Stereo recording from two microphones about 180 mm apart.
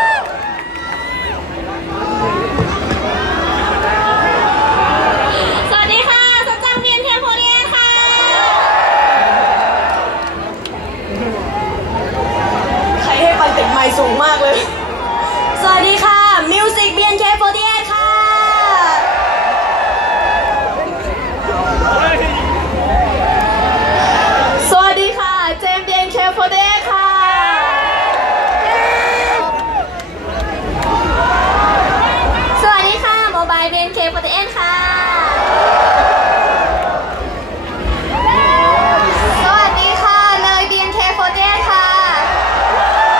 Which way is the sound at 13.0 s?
20° right (ahead or behind).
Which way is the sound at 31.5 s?
20° right (ahead or behind).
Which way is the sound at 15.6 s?
20° right (ahead or behind).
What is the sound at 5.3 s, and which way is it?
Chatter, 30° right (ahead or behind).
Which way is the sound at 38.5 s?
Centre (ahead or behind).